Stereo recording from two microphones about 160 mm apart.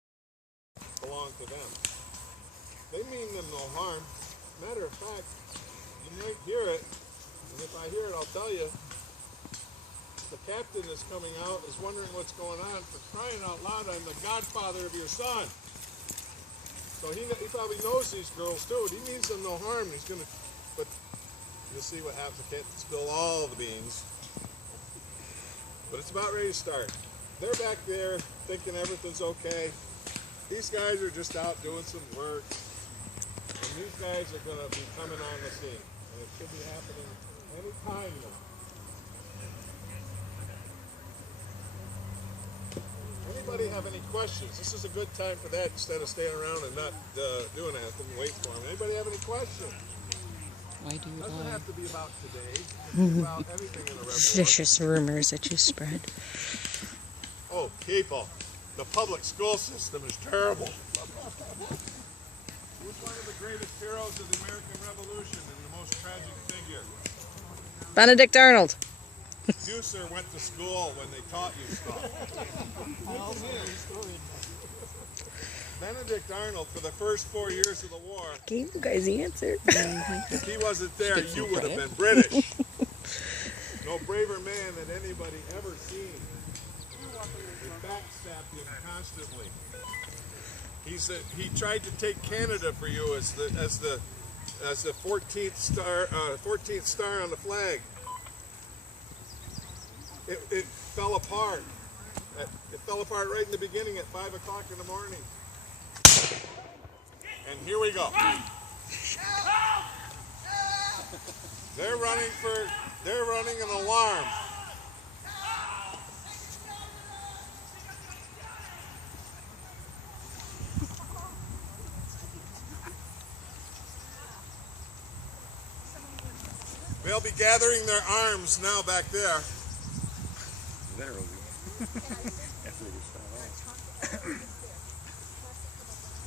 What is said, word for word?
belong to them. They mean them no harm. Matter of fact, you might hear it, and if I hear it, I'll tell you. The captain is coming out, is wondering what's going on. For crying out loud, I'm the godfather of your son. So he, he probably knows these girls too. He means them no harm. He's gonna, but you'll see what happens. The captain spilled all the beans. But it's about ready to start. They're back there thinking everything's okay. These guys are just out doing some work. And these guys are gonna be coming on the scene. And it should be happening any time now. Anybody have any questions? This is a good time for that instead of staying around and not uh, doing anything. Wait for them. Anybody have any questions? Why do you lie? It doesn't have to be about today. It can be about anything in the Rebel vicious rumors that you spread. Oh, people. The public school system is terrible. Who's one of the greatest heroes of the American Revolution and the most tragic figure? Benedict Arnold. You, sir, went to school when they taught you stuff. Benedict Arnold, for the first four years of the war, gave you guys the answer. If he wasn't there, you would have been British. No braver man that anybody ever seen. They backstabbed him constantly. He's a, he tried to take Canada for you as the as the as the fourteenth star uh, fourteenth star on the flag. It, it fell apart. It, it fell apart right in the beginning at five o'clock in the morning. And here we go. They're running for. They're running an alarm. They'll be gathering their arms now back there. Literally.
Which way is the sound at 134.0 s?
Centre (ahead or behind).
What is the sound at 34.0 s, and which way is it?
Speech, 30° left (ahead or behind).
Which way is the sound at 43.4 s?
30° left (ahead or behind).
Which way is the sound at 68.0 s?
10° left (ahead or behind).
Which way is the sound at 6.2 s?
30° left (ahead or behind).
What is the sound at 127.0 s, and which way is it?
Speech, 15° left (ahead or behind).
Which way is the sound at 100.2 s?
15° left (ahead or behind).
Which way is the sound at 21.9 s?
25° left (ahead or behind).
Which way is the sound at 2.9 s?
30° left (ahead or behind).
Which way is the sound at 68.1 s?
5° left (ahead or behind).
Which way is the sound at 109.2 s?
60° right (ahead or behind).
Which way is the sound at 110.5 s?
60° right (ahead or behind).